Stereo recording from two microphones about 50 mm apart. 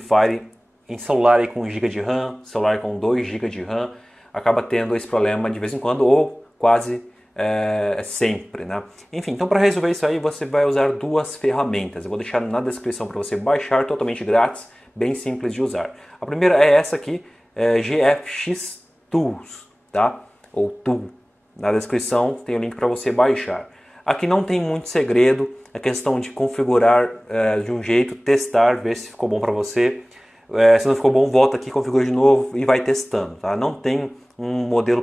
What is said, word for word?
Fire em celular aí com um giga de RAM, celular com dois gigas de RAM, acaba tendo esse problema de vez em quando ou quase é, sempre, né? Enfim, então para resolver isso aí você vai usar duas ferramentas. Eu vou deixar na descrição para você baixar, totalmente grátis, bem simples de usar. A primeira é essa aqui, é G F X Tools, tá? Ou Tool. Na descrição tem o link para você baixar. Aqui não tem muito segredo, é questão de configurar é, de um jeito, testar, ver se ficou bom para você. É, se não ficou bom, volta aqui, configura de novo e vai testando, tá? Não tem um modelo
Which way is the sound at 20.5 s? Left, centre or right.
Left.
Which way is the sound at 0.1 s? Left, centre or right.
Centre.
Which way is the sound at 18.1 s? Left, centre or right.
Centre.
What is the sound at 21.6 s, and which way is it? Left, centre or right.
Speech, centre.